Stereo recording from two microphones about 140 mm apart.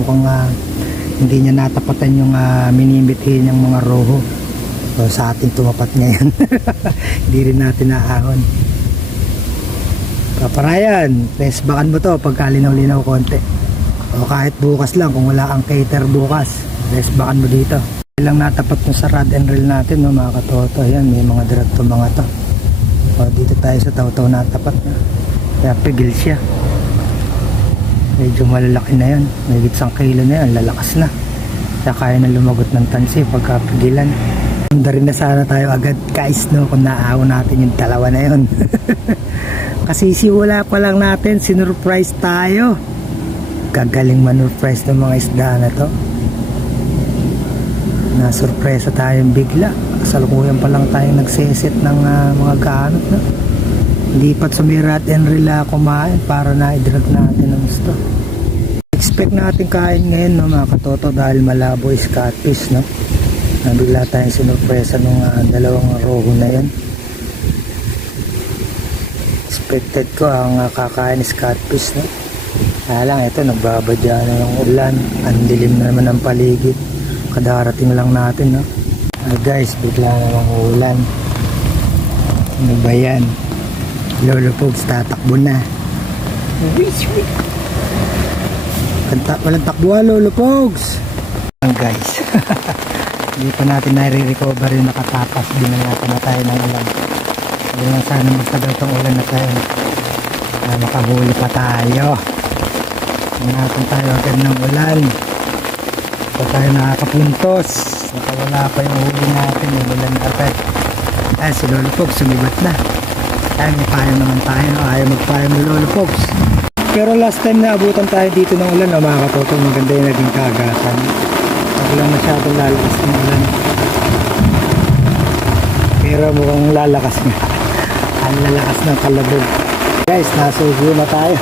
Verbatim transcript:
kung uh, hindi niya natapatan yung uh, minimithi niyang mga roho. So sa ating tumapat ngayon. Hindi rin natin naahon. Papa Ryan, please bakan mo to pagka linaw-linaw konti. O kahit bukas lang kung wala kang cater bukas, please bakan mo dito. Lang natapat mo sa rod and reel natin, no, mga katoto. Yan, may mga direkto mga to. O dito tayo sa taw-taw natapat na. Kaya pigil siya. Medyo malalaki na yan, may isang kilo na yan, lalakas na. Kaya kaya na lumagot ng tansi pagka pigilan. Handa rin na sana tayo agad guys, no, kung naaw natin yung dalawa na yun. Kasi siwala pa lang natin, sinurprise tayo. Gagaling manurprise ng mga isda na to. Nasurpresa tayong bigla. Kasalukuyan pa lang tayong nagseset ng uh, mga gamit, no? Lipat sa mirat and rila kumain para na-idrag natin ang gusto. Expect natin kain ngayon, no, mga katoto, dahil malabo is catfish, no? Nabigla tayong sinurpresa ng uh, dalawang roho na yan. Expected ko ang uh, kakain is catfish, no? Kaya lang ito, nagbabadya na yung ulan. Ang dilim na naman ang paligid. Kadarating lang natin, no? Ay guys, bigla namang ulan. Ano ba yan? Lolo Pogs, tatakbo na. Kanta, walang takbuhan, Lolo Pogs. Ang guys. Hindi pa natin nare-recover yung nakatakas. Binalatan na tayo ng ulan. Hindi na sana magtagal itong ulan na tayo. Uh, makahuli pa tayo. Ingatan tayo agad ng ulan. Pa tayo nakakapuntos. Nakawala pa yung huli natin. Yung ulan agad. Ay, si Lolo Pogs sumibat na. Ay, may payo naman tayo, no? Ayaw magpayo ng Lolo Pogs. Pero last time na abutan tayo dito ng ulan, no, mga katoto, maganda yung naging kagatan. Wala masyadong lalakas ng ulan. Pero mukhang lalakas nga. Ang lalakas ng kalabog. Guys, nasugo na tayo.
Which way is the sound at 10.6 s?
5° right (ahead or behind).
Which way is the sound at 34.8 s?
15° right (ahead or behind).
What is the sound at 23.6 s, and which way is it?
Speech, 25° right (ahead or behind).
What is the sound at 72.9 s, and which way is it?
Speech, 30° right (ahead or behind).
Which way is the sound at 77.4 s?
20° right (ahead or behind).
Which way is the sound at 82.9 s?
5° right (ahead or behind).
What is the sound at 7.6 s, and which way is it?
Speech, 15° right (ahead or behind).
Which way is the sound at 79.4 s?
25° right (ahead or behind).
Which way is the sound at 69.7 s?
25° right (ahead or behind).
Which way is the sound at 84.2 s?
15° right (ahead or behind).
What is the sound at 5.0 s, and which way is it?
Speech, 25° right (ahead or behind).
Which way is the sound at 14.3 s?
20° right (ahead or behind).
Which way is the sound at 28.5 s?
Centre (ahead or behind).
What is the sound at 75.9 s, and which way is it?
Speech, 20° right (ahead or behind).